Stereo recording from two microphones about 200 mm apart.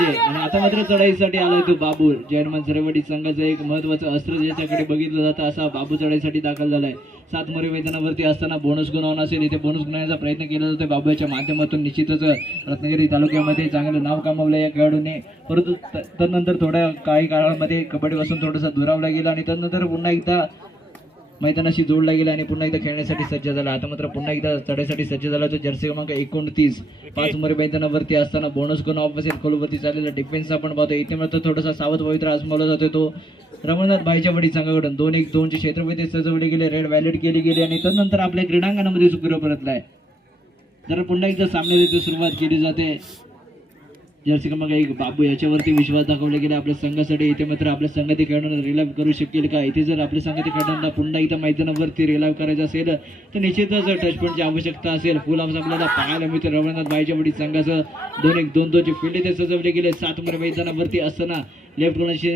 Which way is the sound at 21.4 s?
25° left (ahead or behind).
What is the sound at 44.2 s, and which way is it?
Speech, 35° right (ahead or behind).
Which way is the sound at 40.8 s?
35° right (ahead or behind).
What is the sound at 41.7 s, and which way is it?
Speech, 30° right (ahead or behind).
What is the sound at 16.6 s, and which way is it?
Speech, centre (ahead or behind).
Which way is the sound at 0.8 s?
40° right (ahead or behind).